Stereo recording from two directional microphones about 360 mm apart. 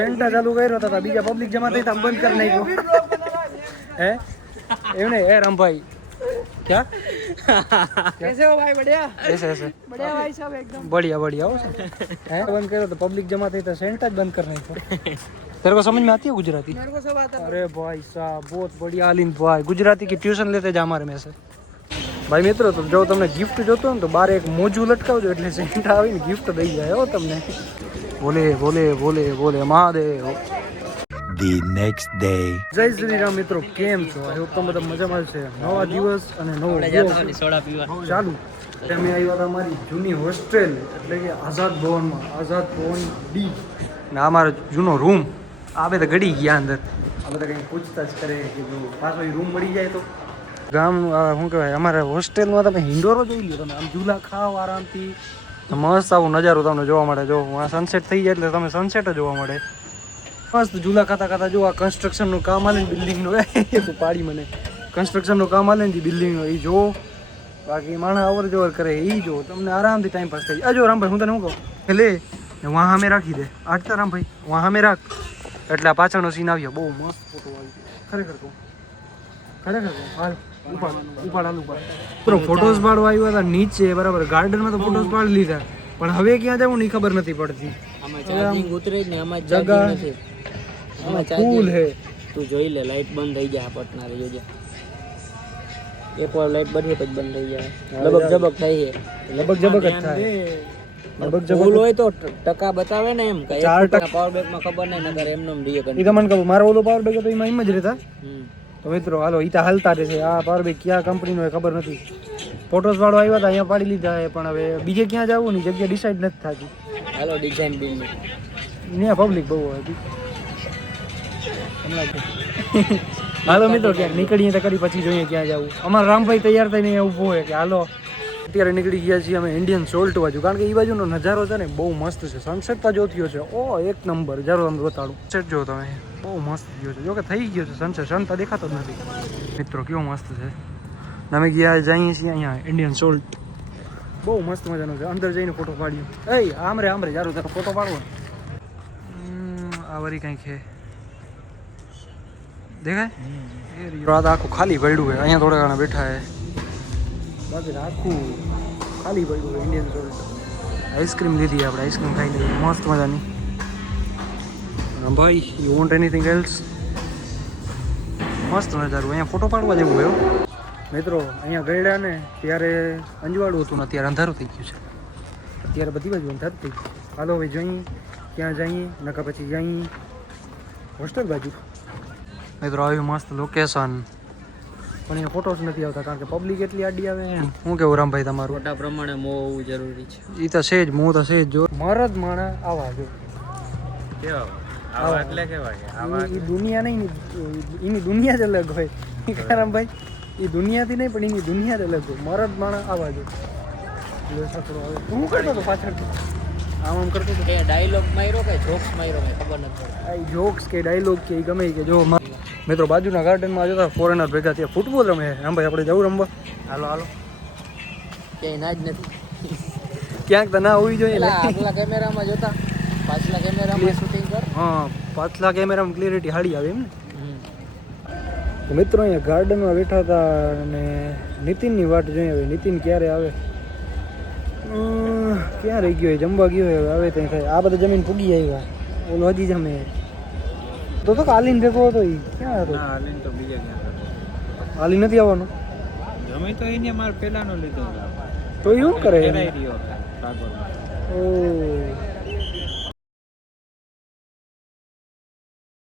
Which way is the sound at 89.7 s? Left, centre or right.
Centre.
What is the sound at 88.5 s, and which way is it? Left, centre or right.
Speech, centre.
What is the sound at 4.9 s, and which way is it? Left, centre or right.
Speech, centre.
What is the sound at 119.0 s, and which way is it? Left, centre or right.
Speech, centre.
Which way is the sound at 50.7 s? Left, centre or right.
Centre.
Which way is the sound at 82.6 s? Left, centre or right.
Centre.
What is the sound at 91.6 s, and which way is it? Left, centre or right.
Speech, centre.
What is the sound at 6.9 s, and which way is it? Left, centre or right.
Speech, right.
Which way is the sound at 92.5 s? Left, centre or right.
Centre.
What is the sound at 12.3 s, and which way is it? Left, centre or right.
Speech, centre.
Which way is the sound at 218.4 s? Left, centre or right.
Centre.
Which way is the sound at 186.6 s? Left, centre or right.
Centre.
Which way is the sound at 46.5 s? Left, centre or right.
Centre.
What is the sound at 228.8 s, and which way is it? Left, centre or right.
Speech, centre.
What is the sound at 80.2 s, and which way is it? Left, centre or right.
A man's voice, centre.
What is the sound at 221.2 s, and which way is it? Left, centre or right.
Speech, centre.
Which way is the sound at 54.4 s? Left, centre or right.
Centre.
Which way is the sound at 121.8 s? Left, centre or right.
Centre.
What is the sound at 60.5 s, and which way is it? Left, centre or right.
Speech, centre.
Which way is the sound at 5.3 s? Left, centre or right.
Left.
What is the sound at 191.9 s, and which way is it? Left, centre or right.
Speech, centre.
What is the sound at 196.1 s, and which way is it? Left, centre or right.
Speech, centre.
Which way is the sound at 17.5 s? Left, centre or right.
Centre.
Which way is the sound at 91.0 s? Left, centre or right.
Centre.